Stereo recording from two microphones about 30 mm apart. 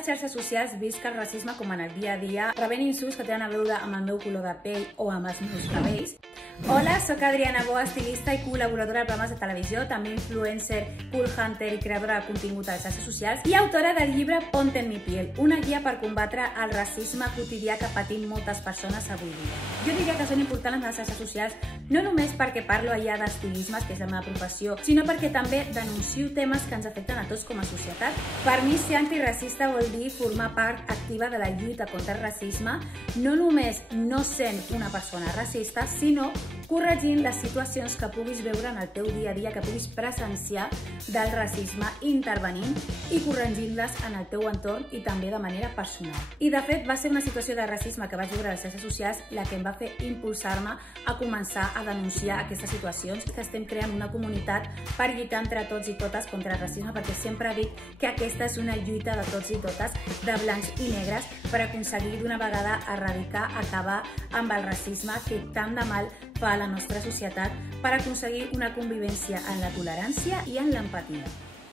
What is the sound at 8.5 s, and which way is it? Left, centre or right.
Speech, left.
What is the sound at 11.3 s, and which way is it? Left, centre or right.
Speech, centre.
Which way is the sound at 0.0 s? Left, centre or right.
Left.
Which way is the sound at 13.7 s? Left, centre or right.
Left.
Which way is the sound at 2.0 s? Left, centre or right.
Centre.